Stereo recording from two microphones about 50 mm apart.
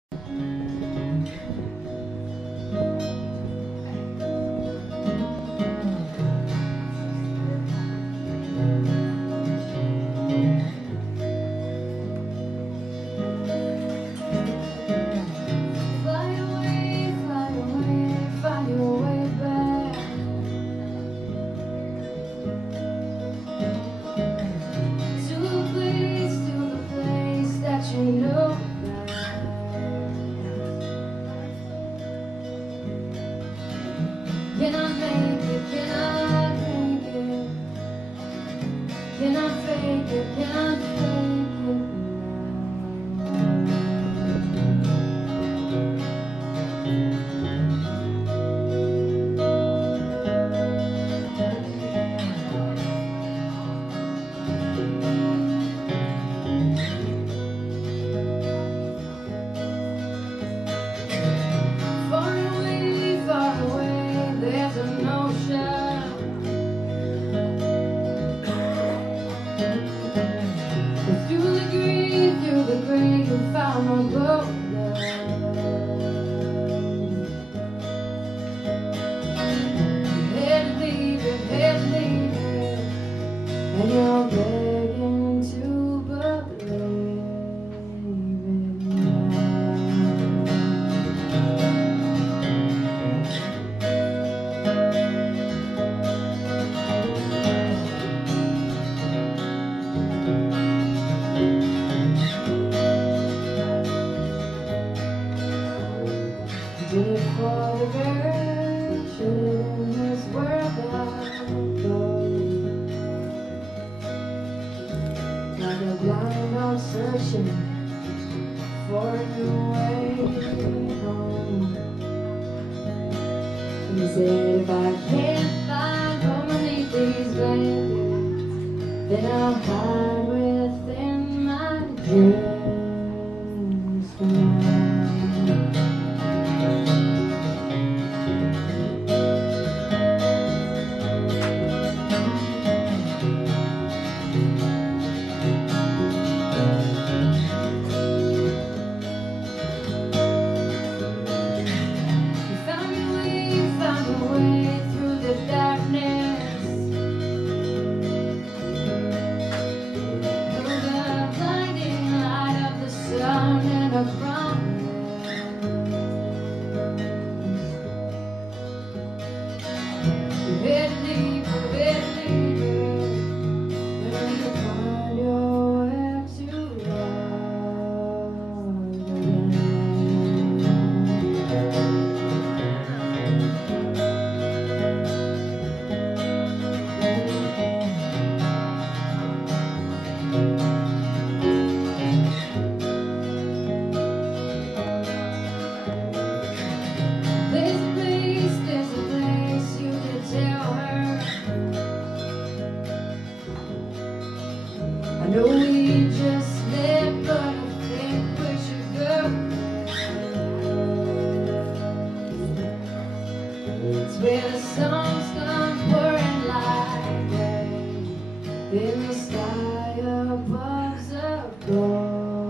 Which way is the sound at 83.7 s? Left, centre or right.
Centre.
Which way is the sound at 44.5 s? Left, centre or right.
Centre.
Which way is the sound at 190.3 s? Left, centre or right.
Centre.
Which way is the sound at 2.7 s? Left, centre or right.
Centre.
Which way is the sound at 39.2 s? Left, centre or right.
Centre.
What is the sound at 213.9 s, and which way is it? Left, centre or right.
Music, centre.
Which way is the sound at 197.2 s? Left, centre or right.
Centre.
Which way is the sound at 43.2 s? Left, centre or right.
Centre.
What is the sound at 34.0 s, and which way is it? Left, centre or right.
Music, centre.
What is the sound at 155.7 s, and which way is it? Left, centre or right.
Music, centre.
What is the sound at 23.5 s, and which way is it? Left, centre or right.
Music, centre.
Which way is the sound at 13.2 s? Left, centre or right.
Centre.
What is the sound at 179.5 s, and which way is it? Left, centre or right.
Music, centre.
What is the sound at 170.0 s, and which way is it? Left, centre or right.
Music, centre.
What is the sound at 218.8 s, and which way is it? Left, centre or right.
Music, centre.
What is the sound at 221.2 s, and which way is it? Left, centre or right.
Music, centre.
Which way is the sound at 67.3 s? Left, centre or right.
Centre.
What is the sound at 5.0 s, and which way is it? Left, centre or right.
Music, centre.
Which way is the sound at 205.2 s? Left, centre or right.
Centre.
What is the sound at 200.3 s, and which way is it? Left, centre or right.
Music, centre.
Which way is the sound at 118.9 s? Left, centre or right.
Centre.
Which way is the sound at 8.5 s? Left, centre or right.
Centre.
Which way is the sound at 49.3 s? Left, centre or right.
Centre.